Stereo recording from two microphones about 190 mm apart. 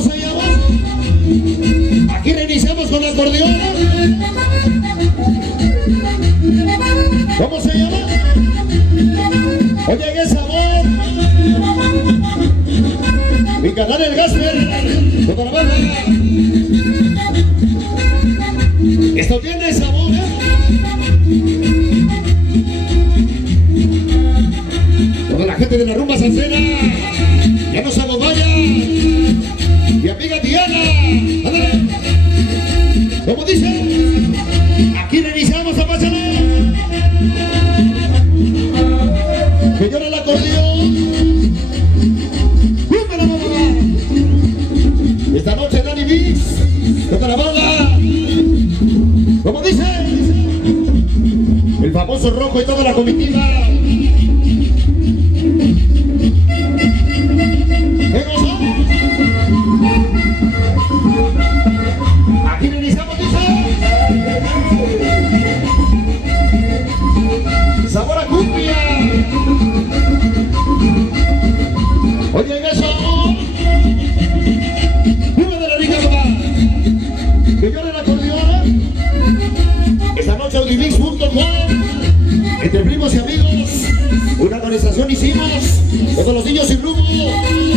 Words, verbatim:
allá abajo. Aquí reiniciamos con el acordeón. ¿Cómo se llama? Oye, qué sabor. Mi canal el Gasper. Toda la banda. Esto tiene sabor, ¿eh? Toda la gente de la rumba salsera. Ya no se nos vaya. Mi amiga Diana. ¡Ándale! ¿Cómo dice? Aquí reiniciamos a pasarle. Que llora el acordeón. ¡Cúmela, mamá! Esta noche Dani Mix. Toca la banda. ¿Cómo dice? El famoso Rojo y toda la comitiva. ¿Qué cosa? Aquí iniciamos, dice. Sabor a cumbia. Oye, eso. Cumbia de la Ricarda. Que llore el acordeón. Esta noche audimix punto com. Entre primos y amigos. Una organización hicimos. Todos los niños sin rumbo.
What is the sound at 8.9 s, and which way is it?
Music, 50° left (ahead or behind).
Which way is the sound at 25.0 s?
65° left (ahead or behind).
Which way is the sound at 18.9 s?
70° left (ahead or behind).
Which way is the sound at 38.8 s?
30° left (ahead or behind).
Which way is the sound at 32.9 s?
60° left (ahead or behind).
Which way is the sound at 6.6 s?
50° left (ahead or behind).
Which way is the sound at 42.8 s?
50° left (ahead or behind).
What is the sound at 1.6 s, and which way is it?
Speech, 65° left (ahead or behind).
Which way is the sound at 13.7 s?
45° left (ahead or behind).